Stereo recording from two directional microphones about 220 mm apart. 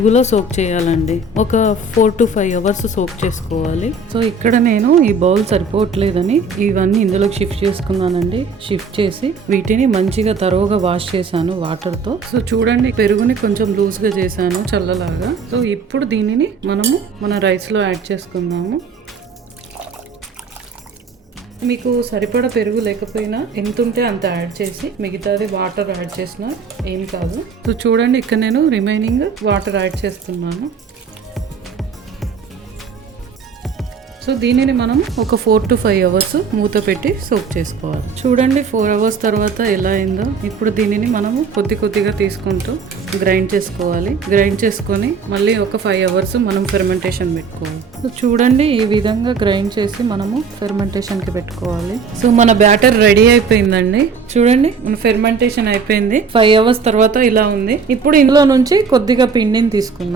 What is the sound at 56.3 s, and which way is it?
A woman's voice, 25° right (ahead or behind).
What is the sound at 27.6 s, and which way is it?
Speech, 55° right (ahead or behind).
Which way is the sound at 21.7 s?
50° right (ahead or behind).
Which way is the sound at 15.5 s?
55° right (ahead or behind).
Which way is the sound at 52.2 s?
35° right (ahead or behind).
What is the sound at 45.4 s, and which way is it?
A woman's voice, 55° right (ahead or behind).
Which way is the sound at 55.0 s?
45° right (ahead or behind).